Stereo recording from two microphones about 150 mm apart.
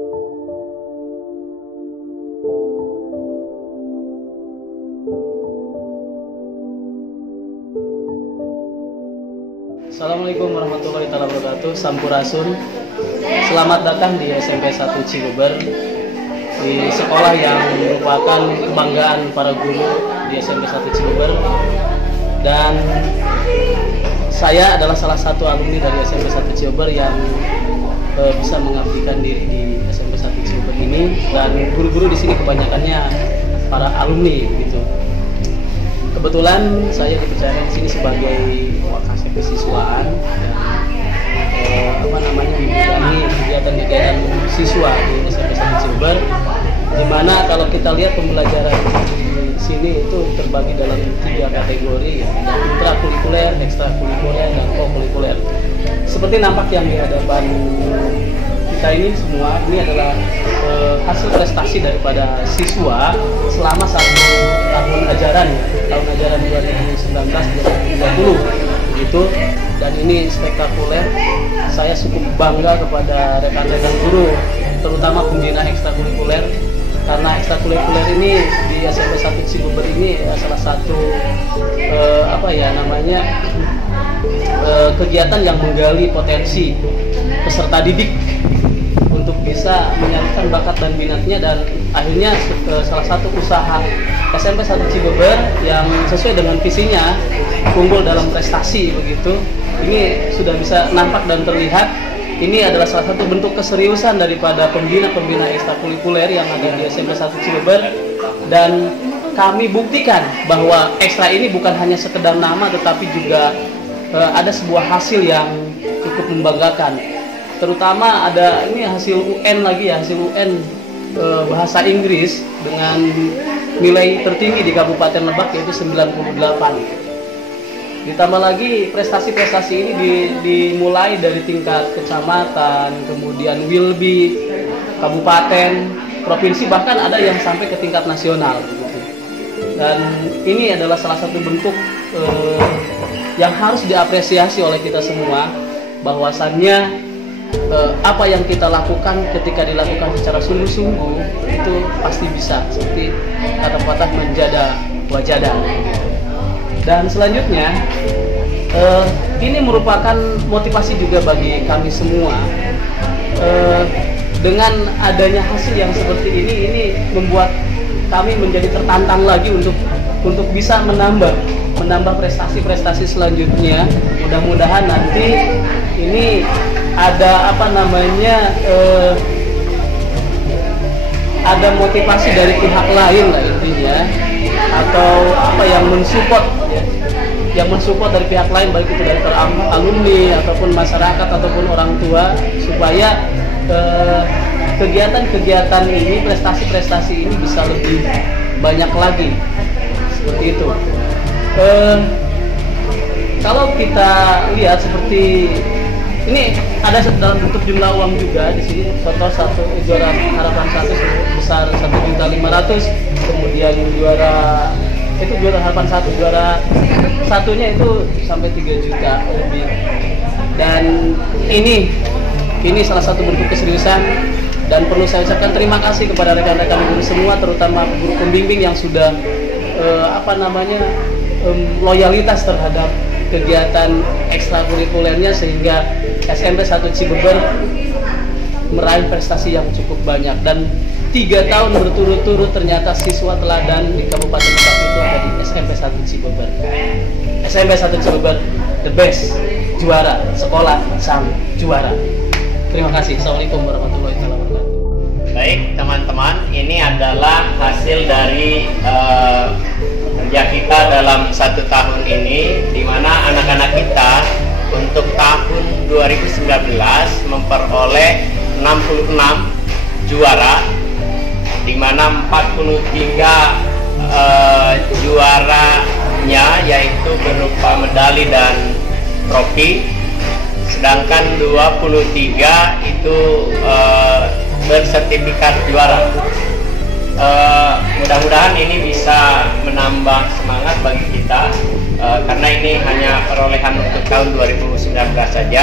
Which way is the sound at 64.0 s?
Centre (ahead or behind).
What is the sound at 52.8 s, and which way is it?
Speech, 25° left (ahead or behind).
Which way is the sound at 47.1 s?
20° left (ahead or behind).